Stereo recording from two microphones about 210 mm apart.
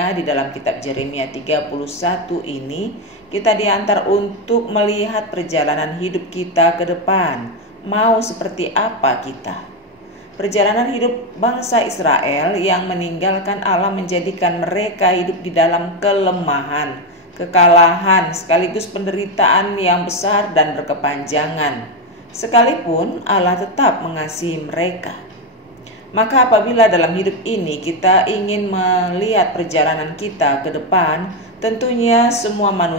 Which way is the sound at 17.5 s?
30° left (ahead or behind).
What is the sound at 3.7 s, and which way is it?
Speech, 30° left (ahead or behind).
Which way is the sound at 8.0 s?
30° left (ahead or behind).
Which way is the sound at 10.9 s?
30° left (ahead or behind).